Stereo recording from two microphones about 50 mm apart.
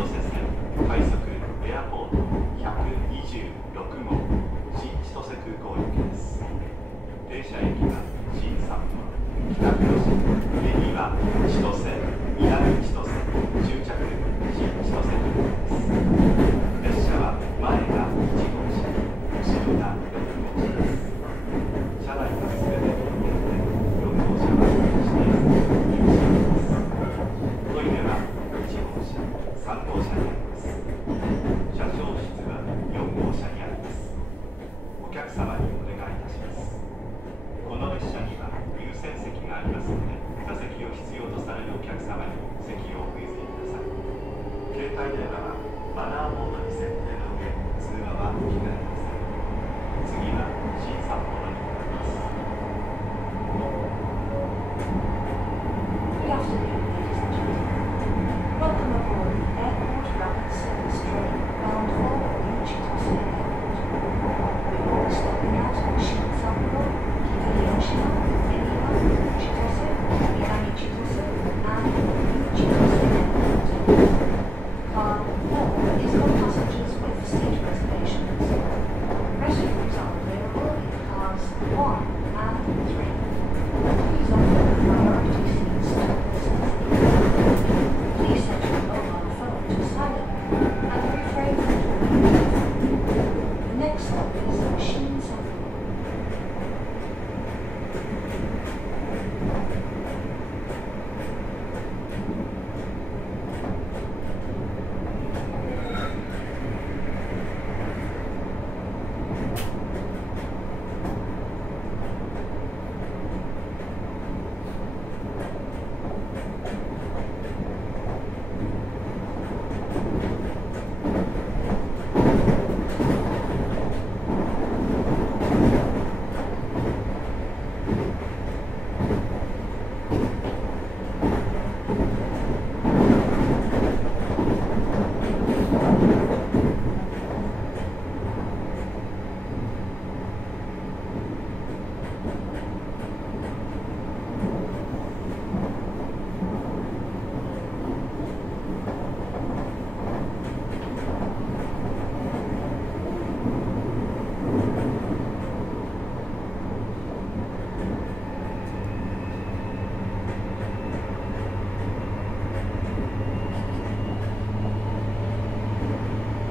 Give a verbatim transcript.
快速エアポートひゃくにじゅうろくごう新千歳空港行きです。停車駅は新札幌、北九州、上には千歳、南千歳、終着新千歳空港です。列車は前がいちごうしゃ、後ろがろくごうしゃです。車内はすべて透明で、よんごうしゃは指定席入車です。トイレはいちごうしゃ、さんごうしゃにあります。車掌室はよんごうしゃにあります。お客様にお願いいたします。この列車には優先席がありますので、座席を必要とされるお客様に席をお譲りください。携帯電話はマナーモードに設定の上、通話はお控えください。次は新札幌になります。Good afternoon, ladies and gentlemen. Welcome aboard the Airport Rapid Service train bound for New Chitose Airport. We will be stopping at Shin Sapporo, Hideyoshima, Eniwa, Chitose, Minami Chitose, and New Chitose Airport. Car four is for passengers with seat reservations. Restrooms are available in cars one and three. Please offer priority seats to listeners. Please set your mobile phone to silent and refrain from talking to the phone. The next stop is Shin Sapporo.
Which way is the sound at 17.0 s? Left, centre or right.
Centre.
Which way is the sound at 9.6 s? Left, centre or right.
Centre.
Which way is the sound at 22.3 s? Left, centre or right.
Left.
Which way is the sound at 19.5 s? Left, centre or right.
Centre.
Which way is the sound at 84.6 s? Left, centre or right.
Left.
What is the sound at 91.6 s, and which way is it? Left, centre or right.
Train, centre.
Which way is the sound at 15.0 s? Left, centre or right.
Centre.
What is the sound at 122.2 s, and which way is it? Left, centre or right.
Train, centre.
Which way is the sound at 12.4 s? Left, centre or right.
Centre.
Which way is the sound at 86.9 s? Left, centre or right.
Left.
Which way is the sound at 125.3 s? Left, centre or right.
Left.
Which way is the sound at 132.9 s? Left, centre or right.
Centre.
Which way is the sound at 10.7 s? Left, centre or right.
Centre.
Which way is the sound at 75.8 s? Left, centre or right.
Centre.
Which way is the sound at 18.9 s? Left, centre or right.
Centre.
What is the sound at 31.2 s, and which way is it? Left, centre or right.
Train, left.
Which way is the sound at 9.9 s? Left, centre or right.
Centre.